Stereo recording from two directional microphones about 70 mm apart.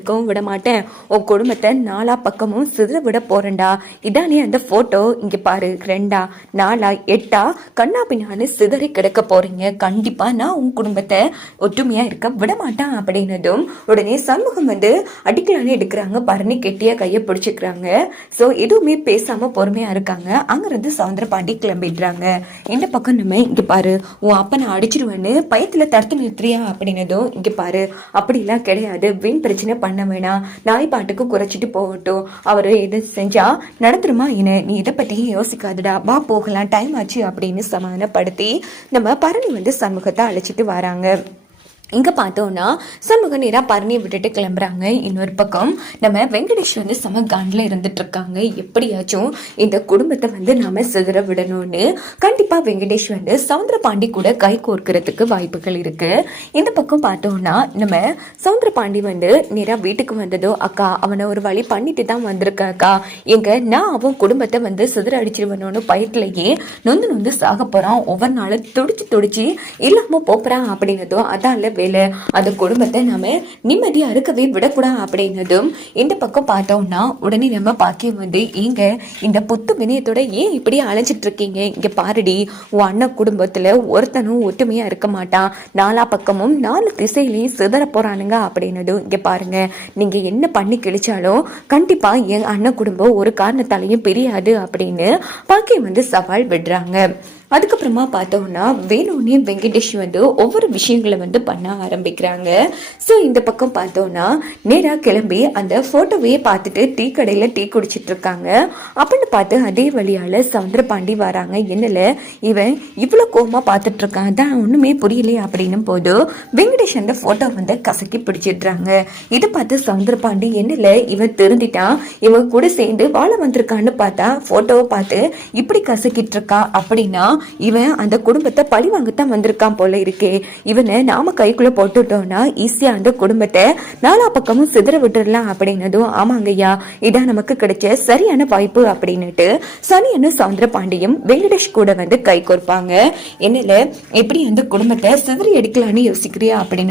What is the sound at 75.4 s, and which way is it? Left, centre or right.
Speech, right.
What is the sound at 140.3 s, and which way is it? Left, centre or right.
A woman's voice, centre.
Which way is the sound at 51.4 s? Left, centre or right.
Right.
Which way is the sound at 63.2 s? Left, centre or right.
Centre.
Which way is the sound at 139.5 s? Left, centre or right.
Right.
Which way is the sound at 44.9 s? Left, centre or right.
Right.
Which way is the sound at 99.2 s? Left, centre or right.
Right.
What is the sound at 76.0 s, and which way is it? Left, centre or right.
A woman's voice, right.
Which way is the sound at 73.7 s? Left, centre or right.
Right.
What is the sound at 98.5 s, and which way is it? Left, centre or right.
Speech, right.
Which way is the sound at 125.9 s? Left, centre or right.
Right.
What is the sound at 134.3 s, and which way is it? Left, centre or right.
A woman's voice, right.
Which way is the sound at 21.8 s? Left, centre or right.
Right.